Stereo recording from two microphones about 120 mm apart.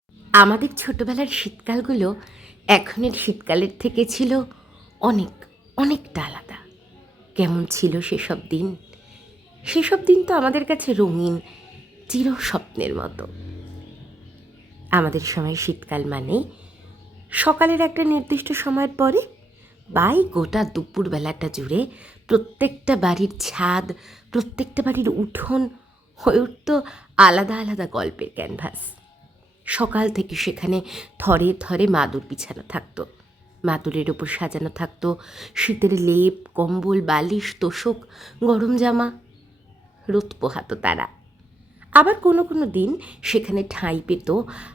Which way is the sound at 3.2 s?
15° right (ahead or behind).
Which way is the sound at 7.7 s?
25° right (ahead or behind).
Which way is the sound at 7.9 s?
10° right (ahead or behind).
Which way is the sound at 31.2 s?
15° right (ahead or behind).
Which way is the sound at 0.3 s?
15° right (ahead or behind).